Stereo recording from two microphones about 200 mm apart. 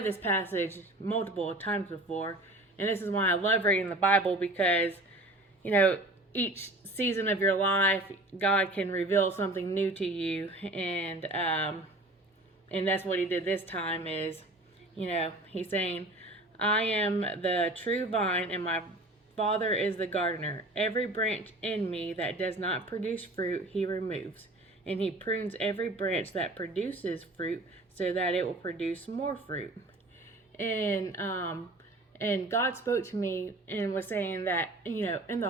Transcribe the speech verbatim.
this passage multiple times before, and this is why I love reading the Bible, because, you know, each season of your life, God can reveal something new to you, and um, and that's what he did this time. Is, you know, he's saying, I am the true vine, and my Father is the gardener. Every branch in me that does not produce fruit, he removes, and he prunes every branch that produces fruit, so that it will produce more fruit. And um, and God spoke to me and was saying that, you know, in the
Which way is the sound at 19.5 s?
35° right (ahead or behind).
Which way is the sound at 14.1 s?
30° left (ahead or behind).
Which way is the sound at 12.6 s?
10° left (ahead or behind).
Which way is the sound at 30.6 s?
10° left (ahead or behind).